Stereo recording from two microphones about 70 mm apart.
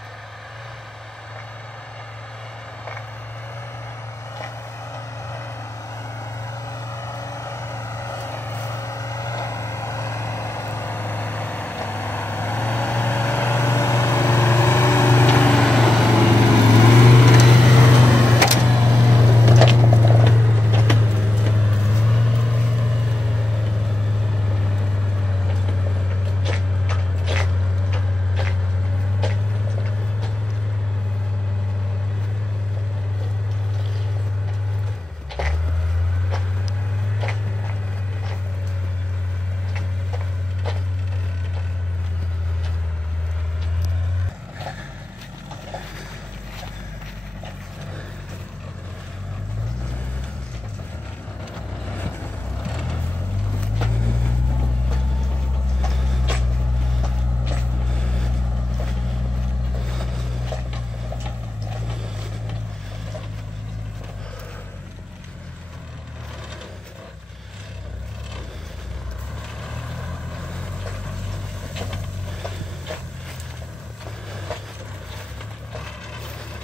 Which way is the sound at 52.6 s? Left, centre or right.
Centre.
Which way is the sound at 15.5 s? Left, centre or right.
Centre.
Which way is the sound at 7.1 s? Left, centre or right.
Left.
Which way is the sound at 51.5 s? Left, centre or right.
Left.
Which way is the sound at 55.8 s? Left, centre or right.
Centre.